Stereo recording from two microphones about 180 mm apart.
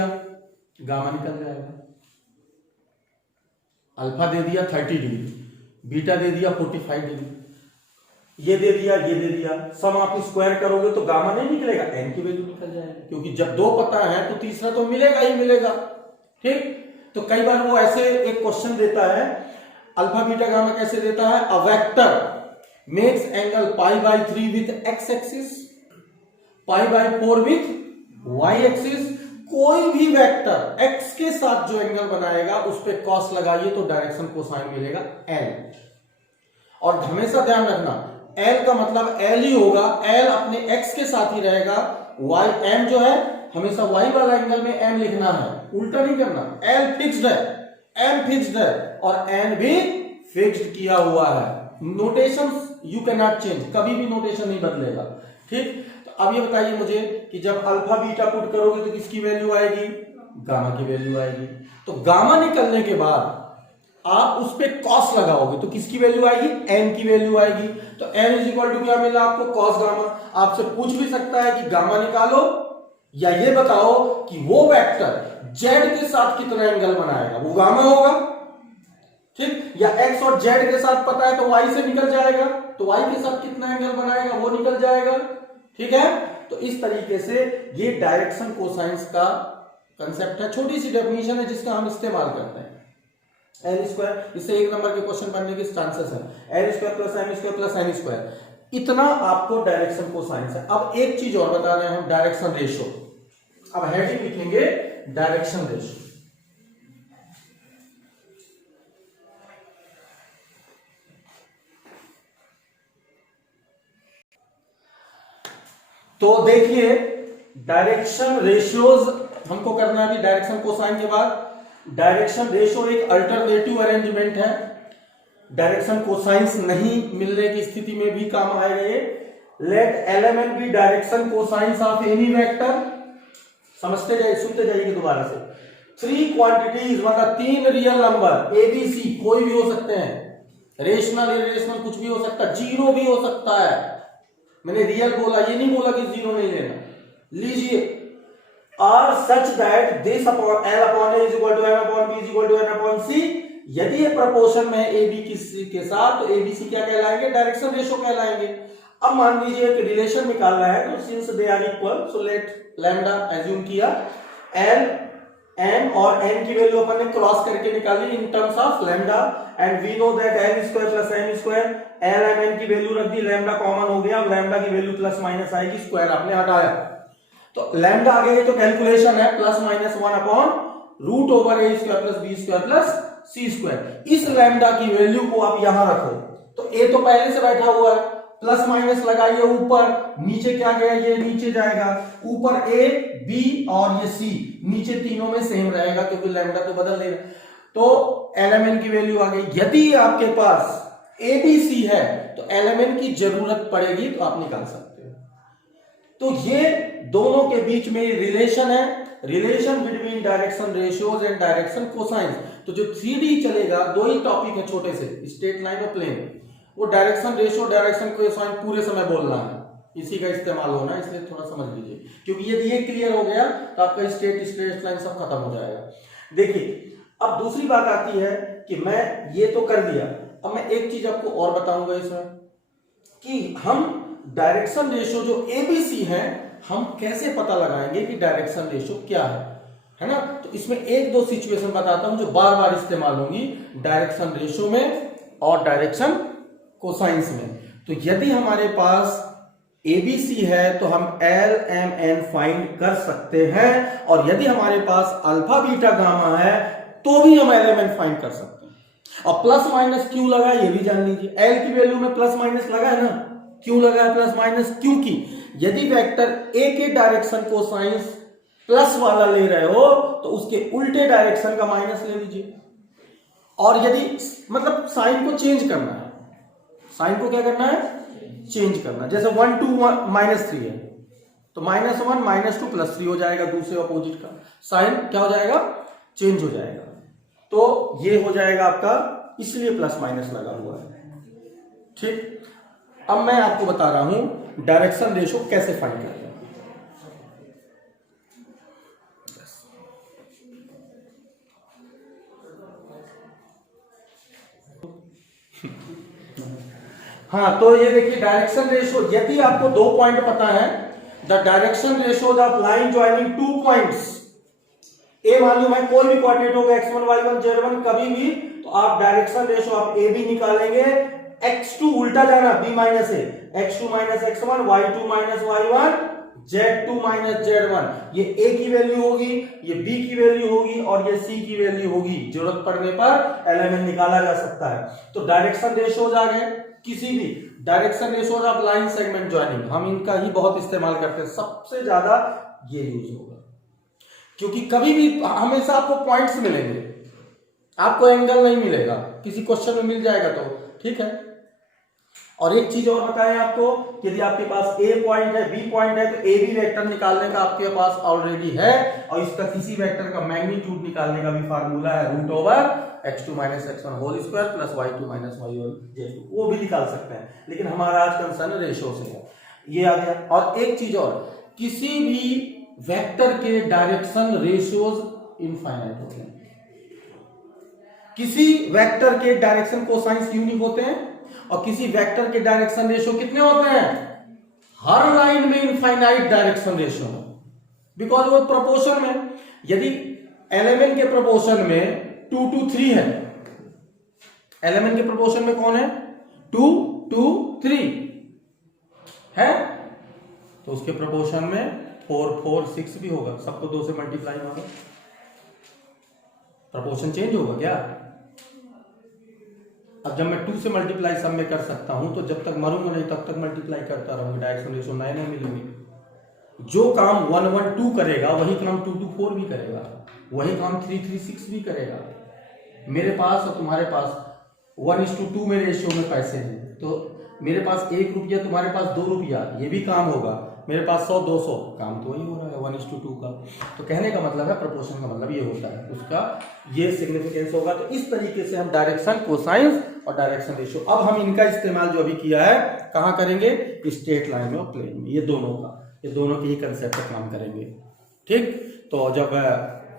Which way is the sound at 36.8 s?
40° left (ahead or behind).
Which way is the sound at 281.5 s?
25° right (ahead or behind).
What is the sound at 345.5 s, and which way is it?
A man's voice, 20° left (ahead or behind).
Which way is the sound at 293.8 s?
35° right (ahead or behind).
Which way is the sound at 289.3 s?
25° right (ahead or behind).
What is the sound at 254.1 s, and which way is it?
Speech, 45° right (ahead or behind).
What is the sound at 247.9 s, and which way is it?
Speech, 55° right (ahead or behind).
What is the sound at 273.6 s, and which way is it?
Speech, 25° right (ahead or behind).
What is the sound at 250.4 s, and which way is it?
Speech, 50° right (ahead or behind).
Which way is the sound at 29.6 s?
40° left (ahead or behind).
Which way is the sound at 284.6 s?
30° right (ahead or behind).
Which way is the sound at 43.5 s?
45° left (ahead or behind).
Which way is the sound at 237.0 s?
40° left (ahead or behind).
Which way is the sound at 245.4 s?
10° left (ahead or behind).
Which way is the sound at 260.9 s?
35° right (ahead or behind).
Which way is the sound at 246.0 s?
5° right (ahead or behind).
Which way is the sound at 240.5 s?
40° left (ahead or behind).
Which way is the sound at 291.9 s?
25° right (ahead or behind).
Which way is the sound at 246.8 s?
30° right (ahead or behind).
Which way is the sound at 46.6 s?
40° left (ahead or behind).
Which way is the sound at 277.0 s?
30° right (ahead or behind).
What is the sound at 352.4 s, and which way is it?
A man's voice, 30° left (ahead or behind).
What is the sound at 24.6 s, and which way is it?
A man's voice, 40° left (ahead or behind).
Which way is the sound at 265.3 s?
25° right (ahead or behind).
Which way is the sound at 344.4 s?
30° left (ahead or behind).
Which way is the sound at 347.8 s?
30° left (ahead or behind).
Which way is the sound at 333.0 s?
35° left (ahead or behind).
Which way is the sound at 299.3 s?
45° right (ahead or behind).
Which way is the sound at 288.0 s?
10° right (ahead or behind).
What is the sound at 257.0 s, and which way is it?
Speech, 35° right (ahead or behind).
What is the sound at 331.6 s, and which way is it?
A man's voice, 20° left (ahead or behind).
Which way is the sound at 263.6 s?
60° right (ahead or behind).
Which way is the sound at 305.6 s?
40° right (ahead or behind).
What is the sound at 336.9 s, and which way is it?
A man's voice, 30° left (ahead or behind).